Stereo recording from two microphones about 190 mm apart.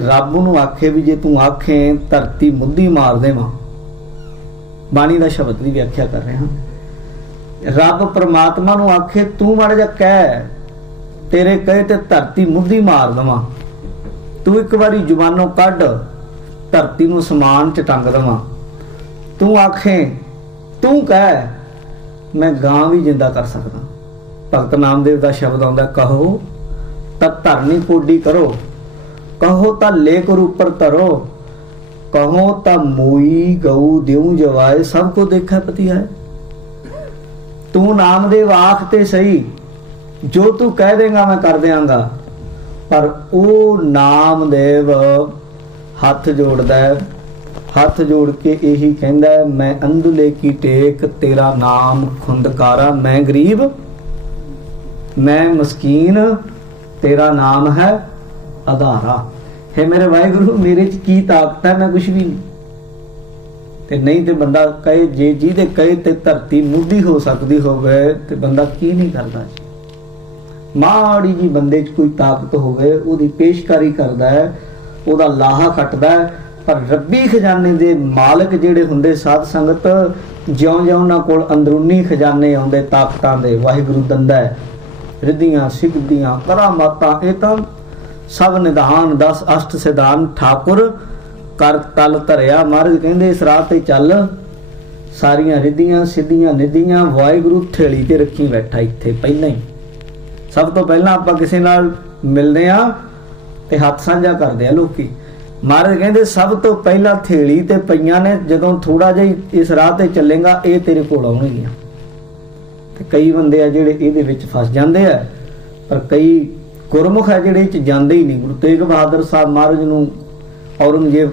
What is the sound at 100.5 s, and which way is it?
Speech, 90° right.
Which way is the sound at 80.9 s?
80° right.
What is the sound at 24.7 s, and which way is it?
A man's voice, 80° right.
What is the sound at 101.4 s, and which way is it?
Speech, 90° right.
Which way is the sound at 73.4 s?
65° right (ahead or behind).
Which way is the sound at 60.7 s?
65° right (ahead or behind).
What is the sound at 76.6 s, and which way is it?
A man's voice, 60° right (ahead or behind).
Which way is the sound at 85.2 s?
80° right.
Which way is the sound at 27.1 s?
90° right.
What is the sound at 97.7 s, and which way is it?
Speech, 85° right.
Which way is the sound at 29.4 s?
65° right (ahead or behind).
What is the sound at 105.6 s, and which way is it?
A man's voice, 90° right.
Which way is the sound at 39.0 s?
70° right (ahead or behind).